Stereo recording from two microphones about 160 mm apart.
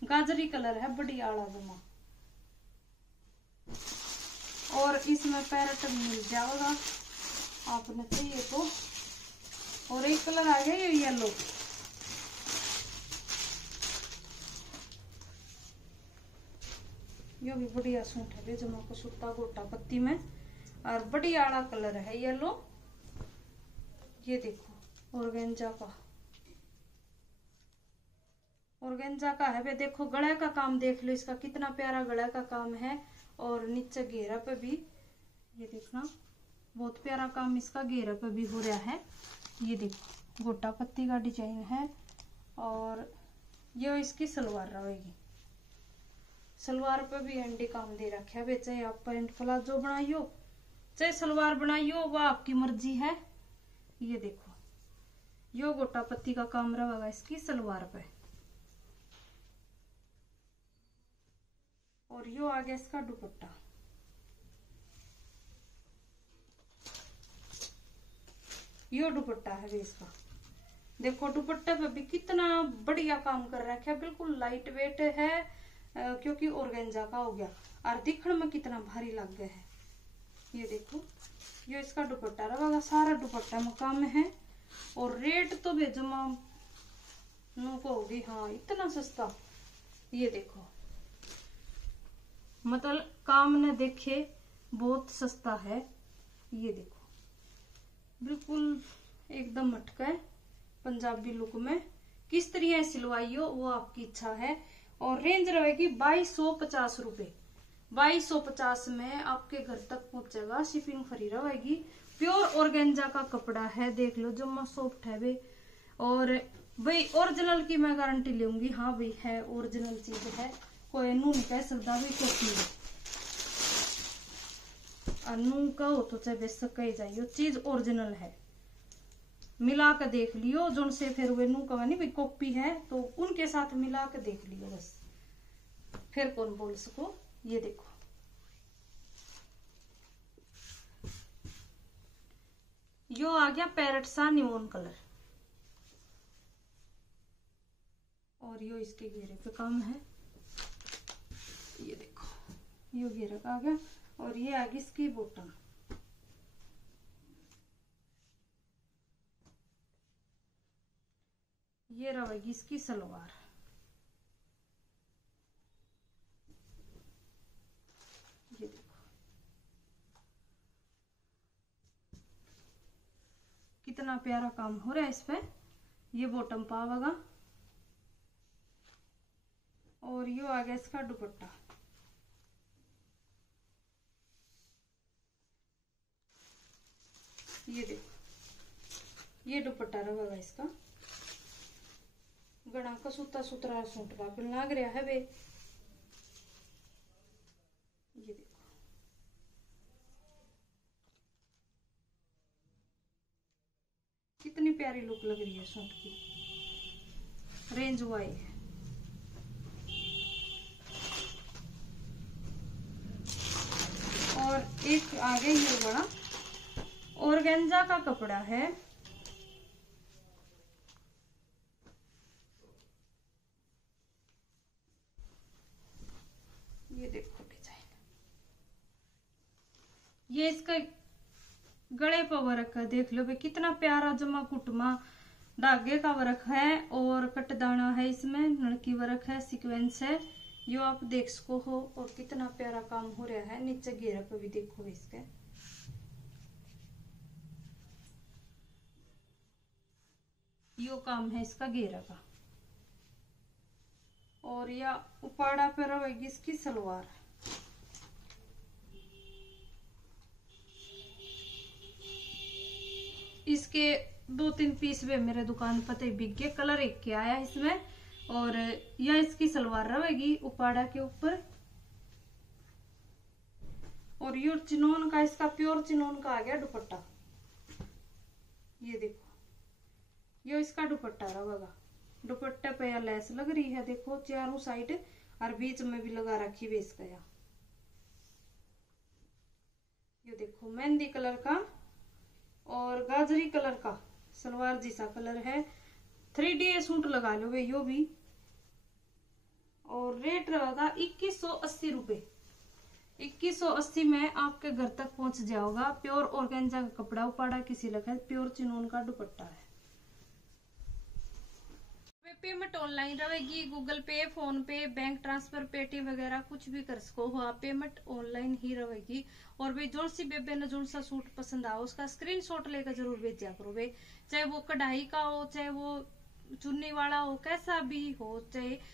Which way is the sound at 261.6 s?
Centre (ahead or behind).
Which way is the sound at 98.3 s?
20° left (ahead or behind).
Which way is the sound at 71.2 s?
Centre (ahead or behind).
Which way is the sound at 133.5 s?
Centre (ahead or behind).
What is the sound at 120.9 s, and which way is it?
Speech, 20° left (ahead or behind).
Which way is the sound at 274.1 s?
Centre (ahead or behind).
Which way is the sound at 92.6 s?
15° right (ahead or behind).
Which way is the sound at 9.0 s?
20° left (ahead or behind).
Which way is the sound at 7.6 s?
20° left (ahead or behind).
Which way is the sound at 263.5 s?
Centre (ahead or behind).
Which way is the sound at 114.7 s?
20° left (ahead or behind).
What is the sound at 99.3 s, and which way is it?
A woman's voice, centre (ahead or behind).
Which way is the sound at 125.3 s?
Centre (ahead or behind).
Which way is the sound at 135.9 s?
5° left (ahead or behind).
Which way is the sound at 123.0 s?
Centre (ahead or behind).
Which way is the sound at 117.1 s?
Centre (ahead or behind).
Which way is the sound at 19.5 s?
5° left (ahead or behind).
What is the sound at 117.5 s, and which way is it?
A woman's voice, centre (ahead or behind).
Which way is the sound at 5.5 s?
Centre (ahead or behind).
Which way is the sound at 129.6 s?
Centre (ahead or behind).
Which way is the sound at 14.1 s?
Centre (ahead or behind).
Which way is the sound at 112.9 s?
Centre (ahead or behind).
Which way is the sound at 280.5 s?
Centre (ahead or behind).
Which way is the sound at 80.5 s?
Centre (ahead or behind).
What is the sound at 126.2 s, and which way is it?
Speech, 20° right (ahead or behind).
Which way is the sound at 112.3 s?
20° left (ahead or behind).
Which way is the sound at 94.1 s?
10° right (ahead or behind).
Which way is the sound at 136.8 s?
Centre (ahead or behind).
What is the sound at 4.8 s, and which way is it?
Speech, 20° left (ahead or behind).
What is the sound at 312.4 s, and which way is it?
A woman's voice, centre (ahead or behind).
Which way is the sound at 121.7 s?
40° left (ahead or behind).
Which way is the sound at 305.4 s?
Centre (ahead or behind).